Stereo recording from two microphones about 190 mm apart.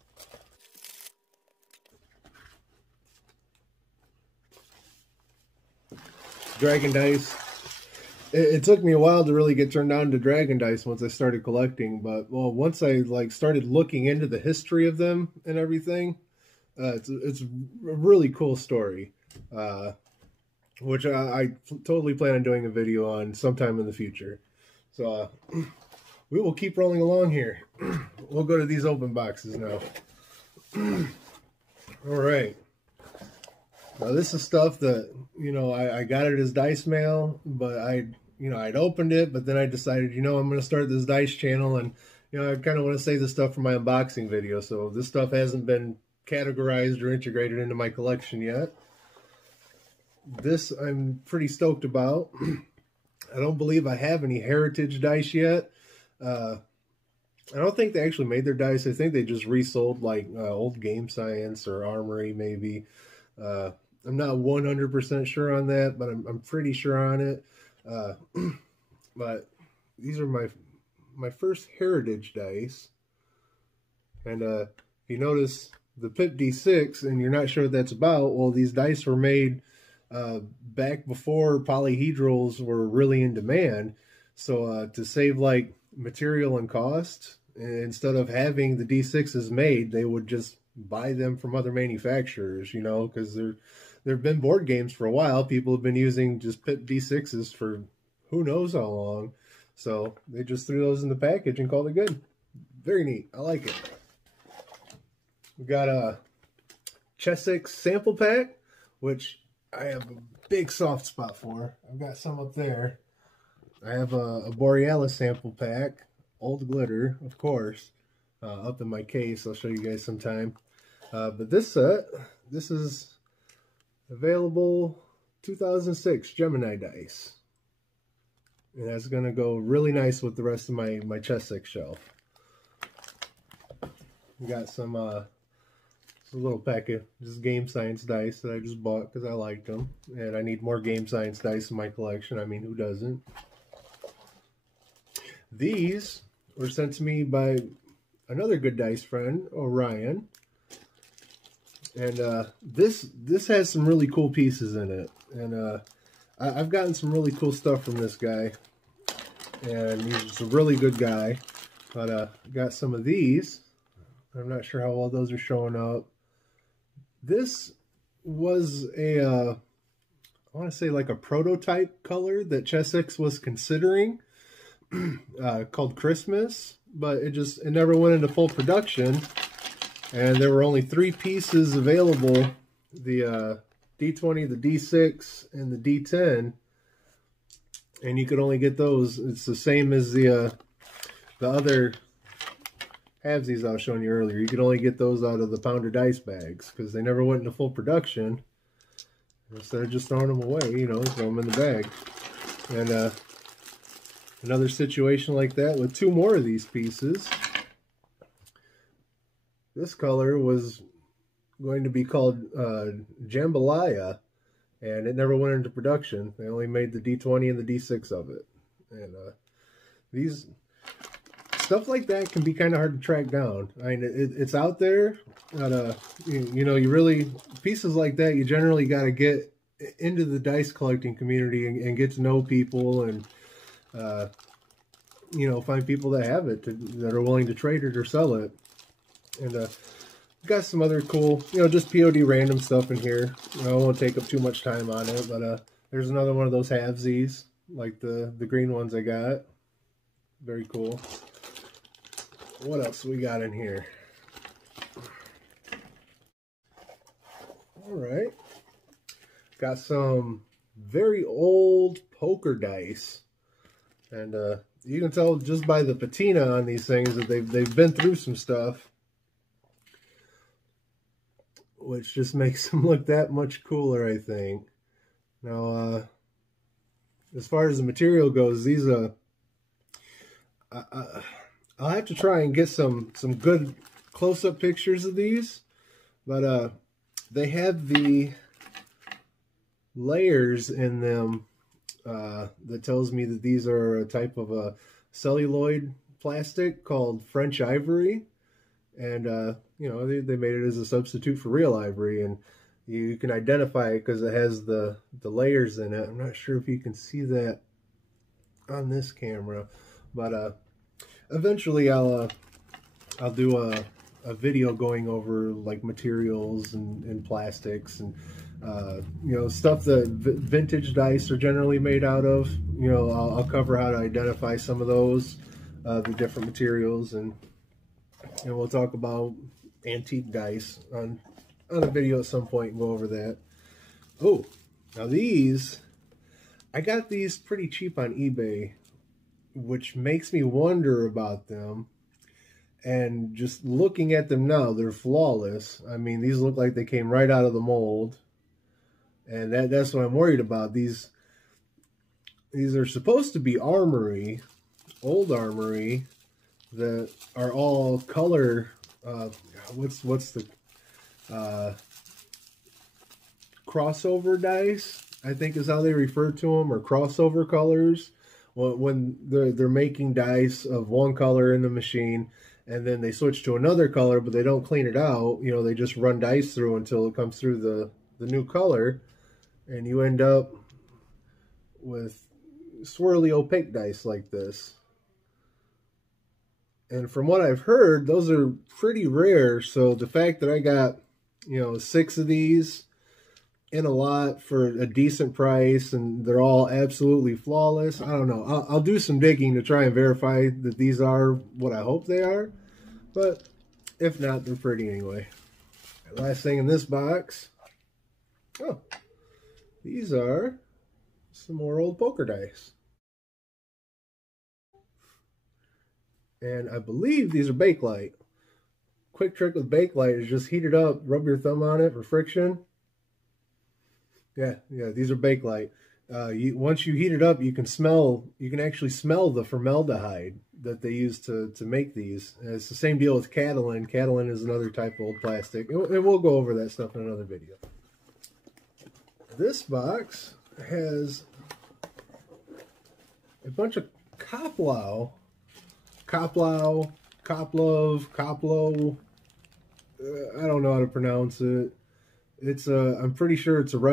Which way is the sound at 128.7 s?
10° left (ahead or behind).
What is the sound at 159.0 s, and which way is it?
Sewing machine, 5° left (ahead or behind).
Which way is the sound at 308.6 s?
10° left (ahead or behind).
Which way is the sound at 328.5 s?
10° left (ahead or behind).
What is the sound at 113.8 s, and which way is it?
Speech, centre (ahead or behind).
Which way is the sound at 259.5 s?
10° left (ahead or behind).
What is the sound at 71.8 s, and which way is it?
Speech, 5° left (ahead or behind).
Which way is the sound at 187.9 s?
5° left (ahead or behind).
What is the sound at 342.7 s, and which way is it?
Speech, 5° left (ahead or behind).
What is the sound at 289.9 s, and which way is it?
Speech, 5° left (ahead or behind).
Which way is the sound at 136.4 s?
5° left (ahead or behind).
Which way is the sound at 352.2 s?
5° left (ahead or behind).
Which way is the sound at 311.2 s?
5° left (ahead or behind).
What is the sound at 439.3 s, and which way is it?
Speech, 5° left (ahead or behind).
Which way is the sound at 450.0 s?
10° left (ahead or behind).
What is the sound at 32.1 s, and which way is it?
Speech, centre (ahead or behind).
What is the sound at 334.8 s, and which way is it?
Speech, 5° left (ahead or behind).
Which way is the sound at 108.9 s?
5° left (ahead or behind).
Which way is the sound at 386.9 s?
5° left (ahead or behind).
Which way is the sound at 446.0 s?
10° left (ahead or behind).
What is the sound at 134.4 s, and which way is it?
Speech, 5° right (ahead or behind).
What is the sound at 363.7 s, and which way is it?
Speech, 5° left (ahead or behind).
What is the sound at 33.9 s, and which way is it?
Speech, centre (ahead or behind).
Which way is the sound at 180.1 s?
5° left (ahead or behind).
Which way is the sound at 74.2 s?
5° left (ahead or behind).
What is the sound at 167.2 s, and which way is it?
Speech, 5° left (ahead or behind).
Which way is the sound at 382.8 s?
5° left (ahead or behind).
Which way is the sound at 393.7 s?
5° left (ahead or behind).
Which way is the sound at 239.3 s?
5° left (ahead or behind).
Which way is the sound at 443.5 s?
5° left (ahead or behind).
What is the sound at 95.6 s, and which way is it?
Speech, centre (ahead or behind).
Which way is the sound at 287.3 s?
5° left (ahead or behind).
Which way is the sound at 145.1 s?
Centre (ahead or behind).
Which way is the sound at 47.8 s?
Centre (ahead or behind).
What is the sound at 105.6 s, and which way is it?
Speech, centre (ahead or behind).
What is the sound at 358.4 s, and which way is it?
Speech, 5° left (ahead or behind).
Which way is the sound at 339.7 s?
5° left (ahead or behind).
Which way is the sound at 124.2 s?
15° left (ahead or behind).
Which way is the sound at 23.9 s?
Centre (ahead or behind).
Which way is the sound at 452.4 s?
10° left (ahead or behind).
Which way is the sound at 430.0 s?
5° left (ahead or behind).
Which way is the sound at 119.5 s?
10° left (ahead or behind).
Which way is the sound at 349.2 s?
5° left (ahead or behind).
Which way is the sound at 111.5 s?
35° left (ahead or behind).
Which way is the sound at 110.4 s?
Centre (ahead or behind).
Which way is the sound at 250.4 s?
5° left (ahead or behind).